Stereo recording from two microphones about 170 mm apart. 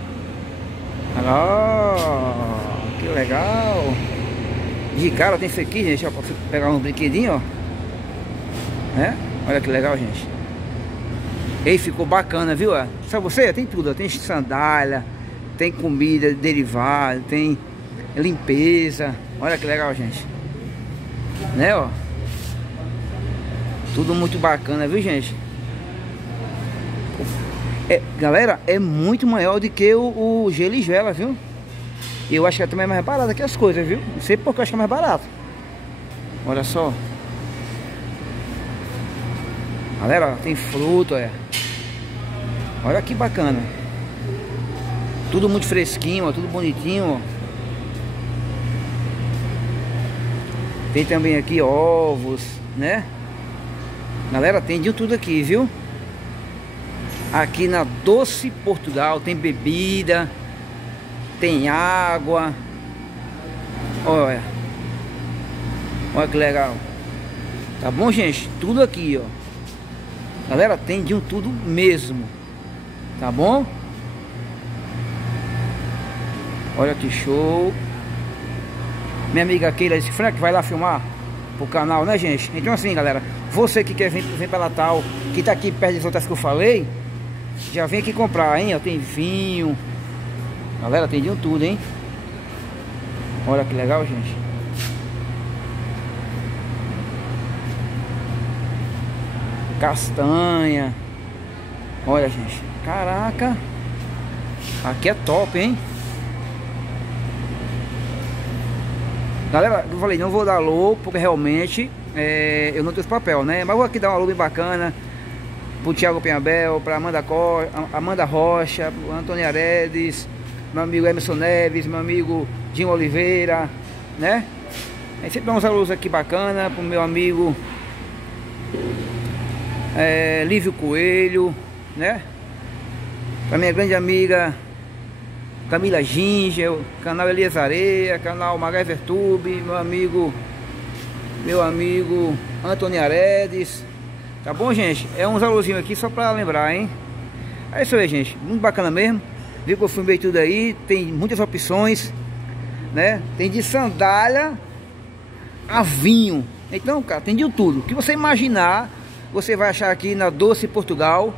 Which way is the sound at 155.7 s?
25° left (ahead or behind).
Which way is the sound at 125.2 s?
5° left (ahead or behind).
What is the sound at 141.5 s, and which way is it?
Speech, centre (ahead or behind).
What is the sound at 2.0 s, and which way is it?
Music, 15° left (ahead or behind).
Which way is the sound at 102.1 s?
15° left (ahead or behind).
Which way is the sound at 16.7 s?
5° left (ahead or behind).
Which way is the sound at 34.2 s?
15° left (ahead or behind).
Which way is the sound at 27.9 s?
15° left (ahead or behind).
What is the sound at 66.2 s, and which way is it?
Speech, 5° left (ahead or behind).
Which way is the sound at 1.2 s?
10° left (ahead or behind).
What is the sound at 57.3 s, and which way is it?
Speech, 5° left (ahead or behind).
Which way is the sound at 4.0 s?
65° left (ahead or behind).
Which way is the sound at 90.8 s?
Centre (ahead or behind).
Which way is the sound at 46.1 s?
Centre (ahead or behind).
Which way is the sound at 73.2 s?
Centre (ahead or behind).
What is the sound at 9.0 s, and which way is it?
Speech, centre (ahead or behind).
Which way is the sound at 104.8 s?
Centre (ahead or behind).